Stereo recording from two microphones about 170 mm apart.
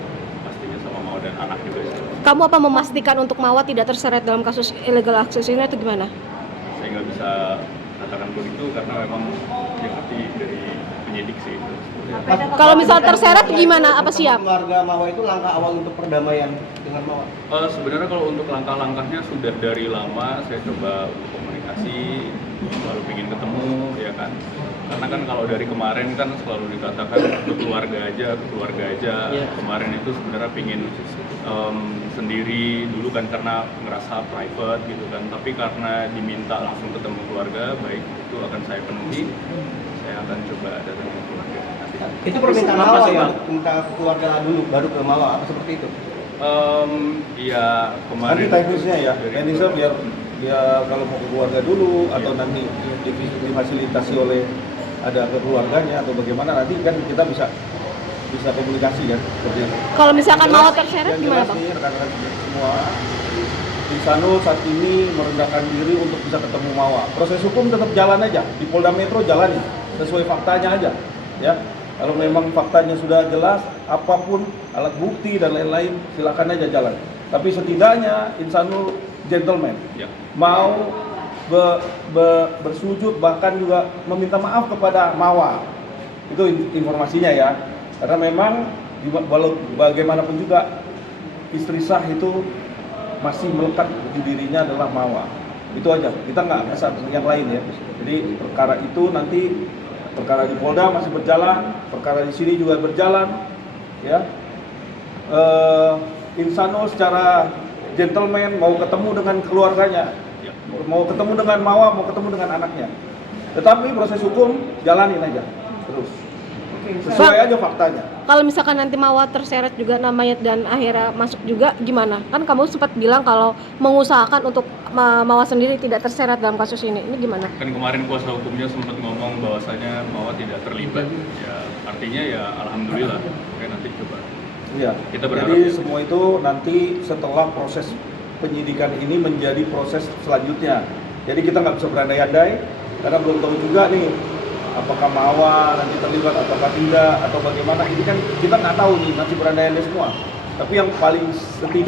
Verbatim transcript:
Pastinya sama Mawar dan anak juga sih. Kamu apa memastikan untuk Mawar tidak terseret dalam kasus illegal access ini atau gimana? Saya nggak bisa katakan begitu karena memang yang hati dari penyidik sih itu. Kalau misal terseret gimana? Apa siap? Keluarga Mawar itu langkah awal untuk perdamaian dengan Mawar? Uh, sebenarnya kalau untuk langkah-langkahnya sudah dari lama saya coba komunikasi, selalu ingin ketemu, ya kan. Karena kan kalau dari kemarin kan selalu dikatakan ke keluarga aja, ke keluarga aja. Yeah. Kemarin itu sebenarnya pingin um, sendiri dulu kan karena ngerasa private gitu kan. Tapi karena diminta langsung ketemu keluarga, baik itu akan saya penuhi. Saya akan coba datangin keluarga. Itu permintaan awal ya, minta keluarga dulu baru ke Mawar, apa seperti itu? Um, ya kemarin. Nanti teknisnya ya, teknisnya biar ya kalau mau ke keluarga dulu yeah. atau nanti difasilitasi oleh ada keluarganya atau bagaimana nanti kan kita bisa bisa komunikasi kan seperti itu. Kalau misalkan Mawar terseret gimana Bang? Rekan-rekan semua Insanul saat ini merendahkan diri untuk bisa ketemu Mawar. Proses hukum tetap jalan aja di Polda Metro, jalani sesuai faktanya aja ya. Kalau memang faktanya sudah jelas, apapun alat bukti dan lain-lain silakan aja jalan. Tapi setidaknya Insanul gentleman ya. Mau be, be, bersujud bahkan juga meminta maaf kepada Mawar. Itu informasinya ya. Karena memang walau bagaimanapun juga istri sah itu masih melekat di dirinya adalah Mawar. Itu aja. Kita nggak bisa yang lain ya. Jadi perkara itu nanti perkara di Polda masih berjalan, perkara di sini juga berjalan, ya. Uh, Insanul secara gentleman mau ketemu dengan keluarganya, ya. Mau ketemu dengan Mawar, mau ketemu dengan anaknya. Tetapi proses hukum jalanin aja terus. Sesuai aja faktanya. Kalau misalkan nanti Mawar terseret juga namanya dan akhirnya masuk juga gimana? Kan kamu sempat bilang kalau mengusahakan untuk Mawar sendiri tidak terseret dalam kasus ini. Ini gimana? Kan kemarin kuasa hukumnya sempat ngomong bahwasanya Mawar tidak terlibat. Ya artinya ya alhamdulillah. Oke nanti coba. Iya. Kita berharap. Jadi ya. Semua itu nanti setelah proses penyidikan ini menjadi proses selanjutnya. Jadi kita nggak bisa berandai-andai karena belum tahu juga nih. Apakah Mawar nanti terlibat ataukah tidak atau bagaimana, ini kan kita nggak tahu nih, masih berandai-andai semua. Tapi yang paling setidak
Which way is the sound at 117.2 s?
30° right (ahead or behind).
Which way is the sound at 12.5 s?
35° right (ahead or behind).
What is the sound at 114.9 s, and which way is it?
A man's voice, 20° left (ahead or behind).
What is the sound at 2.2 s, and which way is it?
A woman's voice, 35° right (ahead or behind).